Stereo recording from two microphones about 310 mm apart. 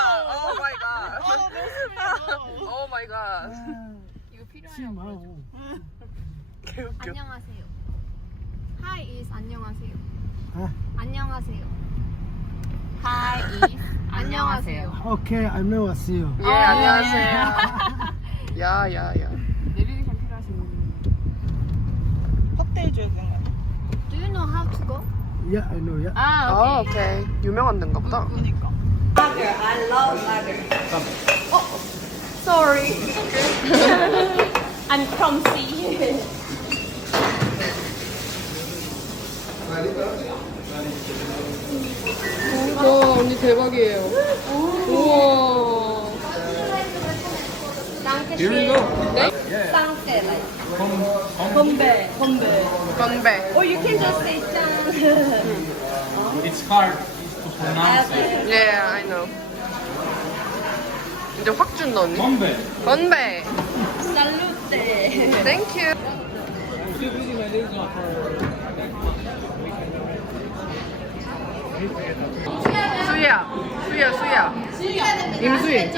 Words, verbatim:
Oh my god. 어, 너무 smell. Oh my god. 이거 필요해요. 개웃겨. 안녕하세요. Hi is 안녕하세요. 아. 안녕하세요. Hi is 안녕하세요. 오케이, 안녕하세요. 예, 안녕하세요. 야, 야, 야. 내비게이션 필요하신 분. 확대해줘야 되는 거 아니야? Do you know how to go? Yeah, I know. Yeah. 아, 오케이. 아, 오케이. 유명한 데인가 보다. 그러니까. Lager, I love lager. Oh, sorry. I'm clumsy. 와, 언니 대박이에요. 우와. Here we go. 네? 쌍세, like. 건배, 건배. 건배. Or you can just say 짱. It's hard to pronounce it. Yeah, I know. 이제 확 준다, 언니. 건배. 건배. Salute. Thank you. 수희야, 수희야, 수희야. 임수희.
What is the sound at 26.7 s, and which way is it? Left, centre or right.
Speech, centre.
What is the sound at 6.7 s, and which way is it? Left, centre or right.
Speech, centre.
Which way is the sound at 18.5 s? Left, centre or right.
Centre.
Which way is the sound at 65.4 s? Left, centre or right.
Centre.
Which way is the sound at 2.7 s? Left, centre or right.
Centre.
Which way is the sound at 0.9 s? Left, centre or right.
Centre.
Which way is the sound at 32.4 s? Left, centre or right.
Centre.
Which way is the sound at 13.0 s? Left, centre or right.
Centre.